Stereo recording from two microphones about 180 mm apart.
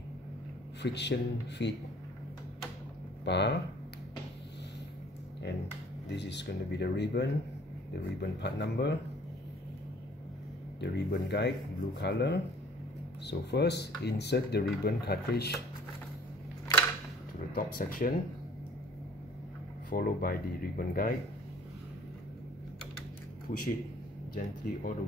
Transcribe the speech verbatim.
friction feed bar, and this is going to be the ribbon, the ribbon part number, the ribbon guide, blue color. So first, insert the ribbon cartridge to the top section, followed by the ribbon guide. Push it gently all the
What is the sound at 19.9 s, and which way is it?
Speech, 55° left (ahead or behind).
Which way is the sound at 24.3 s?
50° left (ahead or behind).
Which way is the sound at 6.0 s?
75° left (ahead or behind).